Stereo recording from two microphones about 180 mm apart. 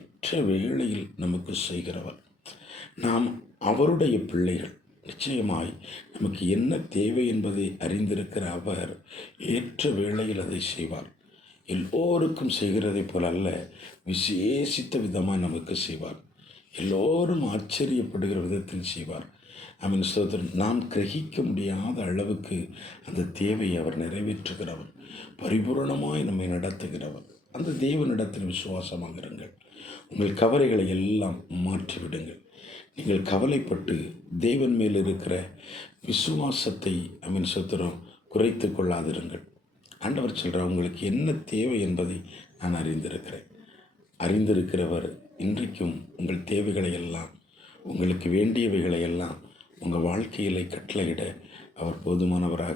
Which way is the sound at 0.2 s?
35° left (ahead or behind).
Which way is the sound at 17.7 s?
35° left (ahead or behind).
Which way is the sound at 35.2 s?
35° left (ahead or behind).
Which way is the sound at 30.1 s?
35° left (ahead or behind).